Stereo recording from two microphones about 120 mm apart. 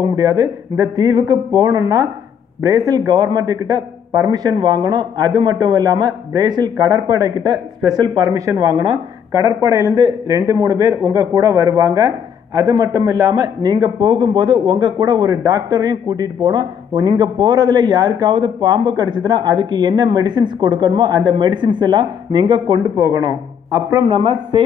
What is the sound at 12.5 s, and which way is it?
A man's voice, 30° right (ahead or behind).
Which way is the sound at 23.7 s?
20° right (ahead or behind).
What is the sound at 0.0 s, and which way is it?
A man's voice, 30° right (ahead or behind).